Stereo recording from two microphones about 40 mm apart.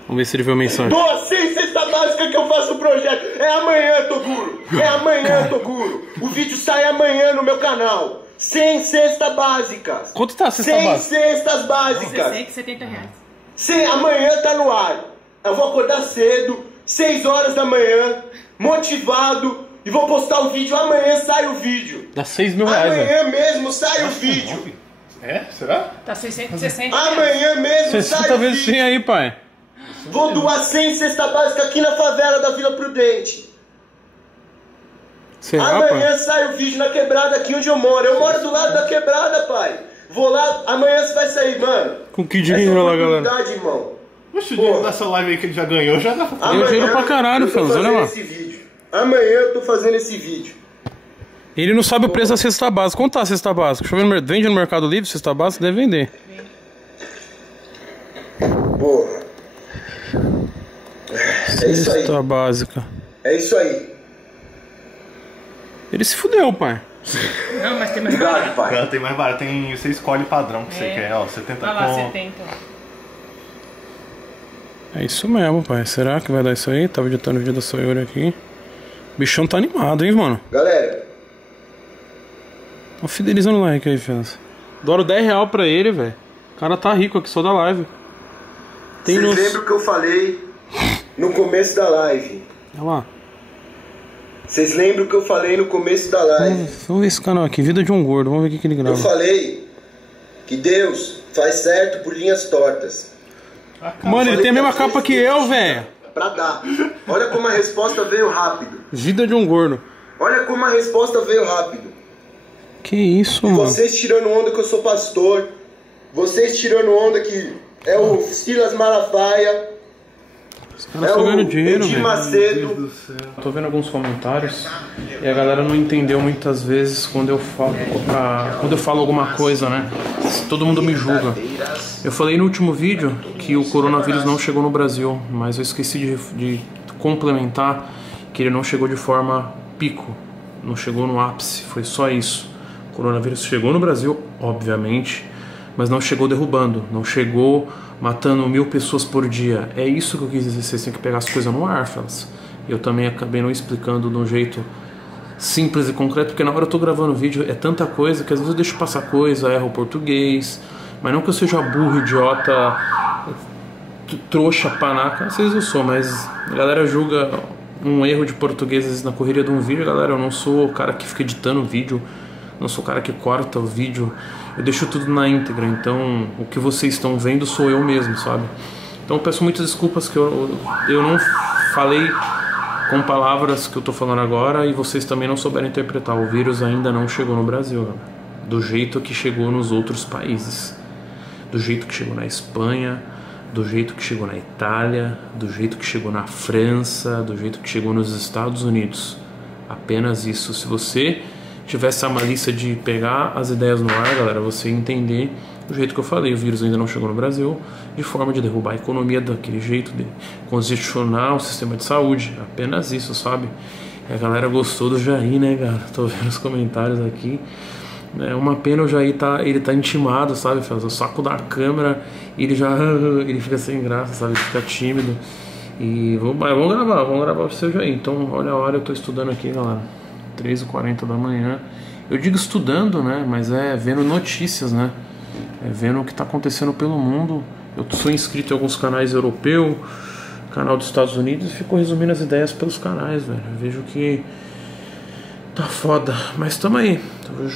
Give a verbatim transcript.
Vamos ver se ele viu a mensagem. Tô assim, cesta básica que eu faço o projeto. É amanhã, Toguro. É amanhã, Toguro. O vídeo sai amanhã no meu canal. Sem cesta básica. Quanto tá a cesta básica? Sem cestas básicas. sessenta e setenta reais. Sem, amanhã tá no ar. Eu vou acordar cedo, seis horas da manhã, motivado, e vou postar o vídeo. Amanhã sai o vídeo. Dá seis mil reais. Amanhã né? mesmo sai Nossa, o vídeo. É? Será? Tá seiscentos e sessenta. Amanhã mesmo Você sai tá o vídeo. Você tá vendo aí, pai? Vou doar cem cesta básica aqui na favela da Vila Prudente. Será, amanhã pai? sai o vídeo na quebrada aqui onde eu moro. Eu moro do lado da quebrada, pai. Vou lá, amanhã você vai sair, mano. Com que dinheiro lá, galera? Irmão. Oxe, o dinheiro dessa live aí que ele já ganhou, já dá pra fazer. Deu dinheiro pra caralho, Franz, olha lá. Amanhã eu tô fazendo esse vídeo. Ele não sabe o preço da cesta básica. Quanto tá a cesta básica? Deixa eu ver, vende no Mercado Livre cesta básica? Deve vender. Porra. É isso aí. Cesta básica. É isso aí. Ele se fudeu, pai. Não, mas tem mais barato, pai. Não, tem mais barato. Tem, você escolhe o padrão que é. você quer, ó. setenta ah, lá, com... setenta. É isso mesmo, pai. Será que vai dar isso aí? Tava editando o vídeo da Sayori aqui. O bichão tá animado, hein, mano? Galera. Tô fidelizando o like aí, Fenza. Doro dez reais pra ele, velho. O cara tá rico aqui só da live. Vocês nos... lembram que eu falei no começo da live? Olha lá. Vocês lembram que eu falei no começo da live? Vamos, vamos ver esse canal aqui, Vida de um Gordo. Vamos ver o que, que ele grava. Eu falei que Deus faz certo por linhas tortas. Mano, ele tem a mesma capa que eu, velho. Pra dar. Olha como a resposta veio rápido. Vida de um Gordo. Olha como a resposta veio rápido. Que isso, e mano. Vocês tirando onda que eu sou pastor. Vocês tirando onda que é o Silas Malafaia. Os caras estão ganhando dinheiro, velho. Macedo. Tô vendo alguns comentários e a galera não entendeu muitas vezes quando eu falo, a, quando eu falo alguma coisa, né? Todo mundo me julga. Eu falei no último vídeo que o coronavírus não chegou no Brasil, mas eu esqueci de, de complementar que ele não chegou de forma pico, não chegou no ápice, foi só isso. O coronavírus chegou no Brasil, obviamente, mas não chegou derrubando, não chegou matando mil pessoas por dia. É isso que eu quis dizer, vocês têm que pegar as coisas no ar, fellas. Eu também acabei não explicando de um jeito simples e concreto, porque na hora eu tô gravando o vídeo é tanta coisa que às vezes eu deixo passar coisa, erro o português, mas não que eu seja burro, idiota, trouxa, panaca, às vezes eu sou, mas a galera julga um erro de português às vezes na correria de um vídeo. Galera, eu não sou o cara que fica editando o vídeo, não sou o cara que corta o vídeo, eu deixo tudo na íntegra, então o que vocês estão vendo sou eu mesmo, sabe? Então eu peço muitas desculpas que eu, eu não falei com palavras que eu tô falando agora e vocês também não souberam interpretar. O vírus ainda não chegou no Brasil, né? Do jeito que chegou nos outros países, do jeito que chegou na Espanha, do jeito que chegou na Itália, do jeito que chegou na França, do jeito que chegou nos Estados Unidos. Apenas isso. Se você tivesse a malícia de pegar as ideias no ar, galera, você entender do jeito que eu falei, o vírus ainda não chegou no Brasil, de forma de derrubar a economia daquele jeito, de congestionar o sistema de saúde, apenas isso, sabe? E a galera gostou do Jair, né, cara? Tô vendo os comentários aqui. É uma pena o Jair tá, ele tá intimado, sabe? Faz o saco da câmera e ele já, ele fica sem graça, sabe? Ele fica tímido. E vamos, vamos gravar, vamos gravar pro seu Jair. Então, olha a hora, eu tô estudando aqui, galera. três e quarenta da manhã. Eu digo estudando, né? Mas é vendo notícias, né? É vendo o que tá acontecendo pelo mundo. Eu sou inscrito em alguns canais europeus, canal dos Estados Unidos, e fico resumindo as ideias pelos canais, velho. Eu vejo que tá foda. Mas tamo aí.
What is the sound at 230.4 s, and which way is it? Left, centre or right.
Speech, centre.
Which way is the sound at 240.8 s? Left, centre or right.
Centre.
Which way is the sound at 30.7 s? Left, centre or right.
Left.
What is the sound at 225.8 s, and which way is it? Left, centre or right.
Speech, centre.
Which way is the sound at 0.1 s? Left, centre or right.
Centre.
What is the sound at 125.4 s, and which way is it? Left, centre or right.
A man's voice, centre.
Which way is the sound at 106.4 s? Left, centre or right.
Left.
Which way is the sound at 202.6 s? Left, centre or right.
Centre.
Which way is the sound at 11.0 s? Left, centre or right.
Left.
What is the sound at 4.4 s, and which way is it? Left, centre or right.
A man's voice, left.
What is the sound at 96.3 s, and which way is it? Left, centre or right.
Speech, centre.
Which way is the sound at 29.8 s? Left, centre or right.
Right.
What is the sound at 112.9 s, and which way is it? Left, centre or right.
A man's voice, centre.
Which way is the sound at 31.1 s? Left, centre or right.
Left.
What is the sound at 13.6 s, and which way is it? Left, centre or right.
Speech, left.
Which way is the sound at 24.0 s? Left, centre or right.
Centre.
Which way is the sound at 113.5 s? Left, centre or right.
Left.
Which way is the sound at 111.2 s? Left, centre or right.
Left.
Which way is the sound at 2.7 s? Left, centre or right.
Left.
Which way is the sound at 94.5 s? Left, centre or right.
Left.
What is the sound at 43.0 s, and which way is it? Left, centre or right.
A man's voice, left.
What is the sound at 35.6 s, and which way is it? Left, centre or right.
A man's voice, left.